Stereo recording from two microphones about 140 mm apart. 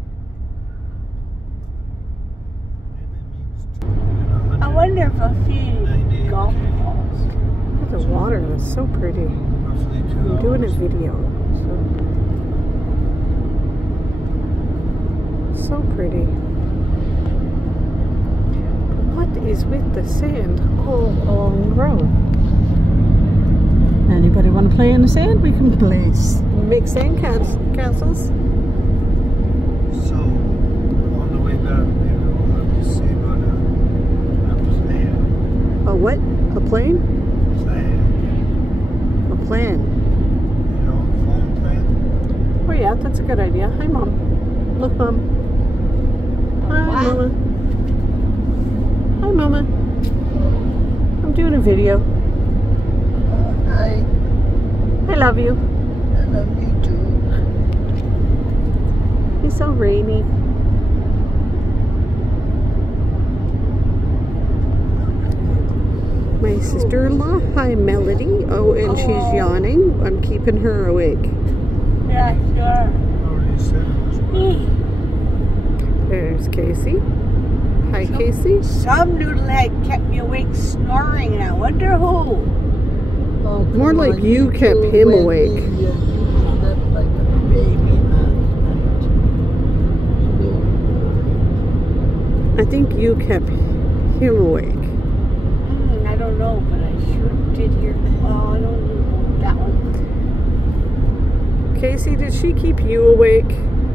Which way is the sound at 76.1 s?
10° right (ahead or behind).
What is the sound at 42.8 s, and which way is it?
Speech, 10° right (ahead or behind).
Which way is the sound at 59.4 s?
15° right (ahead or behind).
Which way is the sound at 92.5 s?
15° right (ahead or behind).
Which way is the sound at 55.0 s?
15° right (ahead or behind).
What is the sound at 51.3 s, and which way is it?
Speech, 15° right (ahead or behind).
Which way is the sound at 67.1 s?
25° right (ahead or behind).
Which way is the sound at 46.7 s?
10° right (ahead or behind).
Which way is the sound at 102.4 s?
15° right (ahead or behind).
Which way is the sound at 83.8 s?
15° right (ahead or behind).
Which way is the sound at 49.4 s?
10° right (ahead or behind).